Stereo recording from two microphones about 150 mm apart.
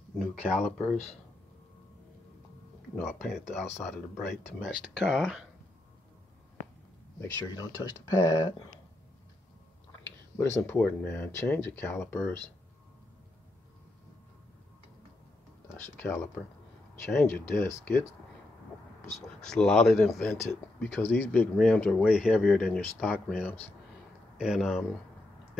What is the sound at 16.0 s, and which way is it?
Speech, 15° left (ahead or behind).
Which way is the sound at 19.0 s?
Centre (ahead or behind).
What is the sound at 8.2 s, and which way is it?
Speech, 25° left (ahead or behind).